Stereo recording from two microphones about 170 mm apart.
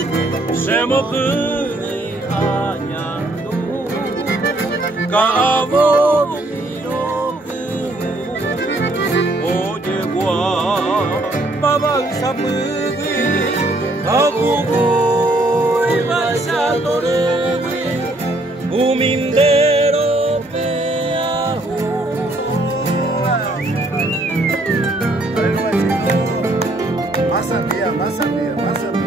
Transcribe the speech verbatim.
Se mo puri anyando Kamo miroku Oye gua Babang sapugui Kakugui Basatorugui Umindero peahu Masa dia, masa dia, masa dia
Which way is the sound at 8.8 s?
90° left.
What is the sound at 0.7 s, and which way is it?
Music, 10° left (ahead or behind).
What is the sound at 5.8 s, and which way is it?
Music, 10° right (ahead or behind).